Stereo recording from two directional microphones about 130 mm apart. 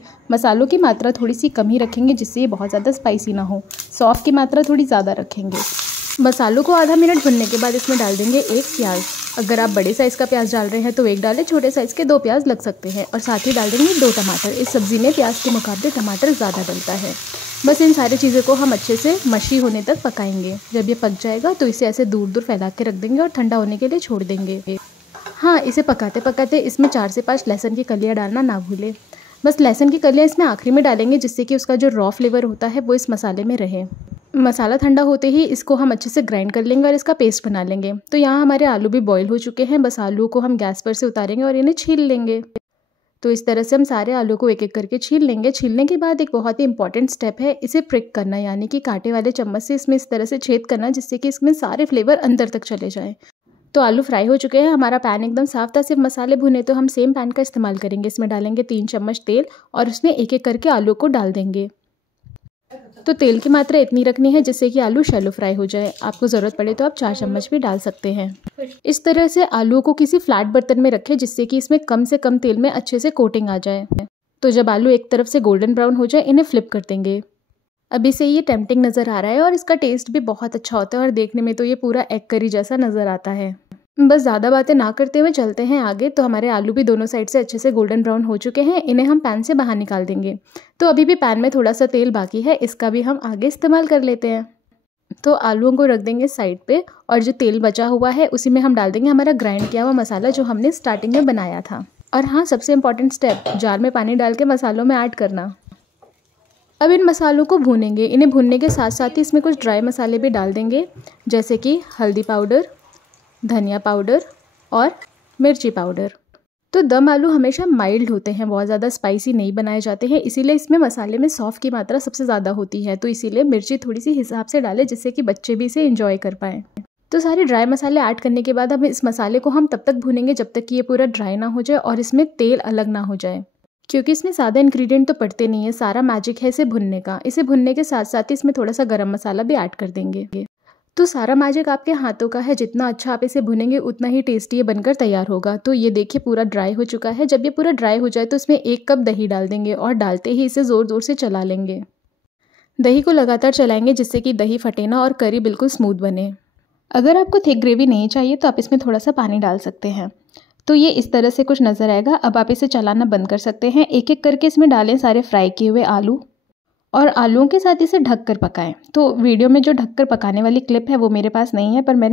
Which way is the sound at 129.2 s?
25° left (ahead or behind).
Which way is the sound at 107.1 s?
30° left (ahead or behind).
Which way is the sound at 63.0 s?
35° left (ahead or behind).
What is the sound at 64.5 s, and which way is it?
A woman's voice, 35° left (ahead or behind).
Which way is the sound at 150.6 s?
30° left (ahead or behind).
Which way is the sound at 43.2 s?
30° left (ahead or behind).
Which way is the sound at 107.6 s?
25° left (ahead or behind).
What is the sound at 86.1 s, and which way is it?
A woman's voice, 30° left (ahead or behind).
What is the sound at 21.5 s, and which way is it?
A woman's voice, 30° left (ahead or behind).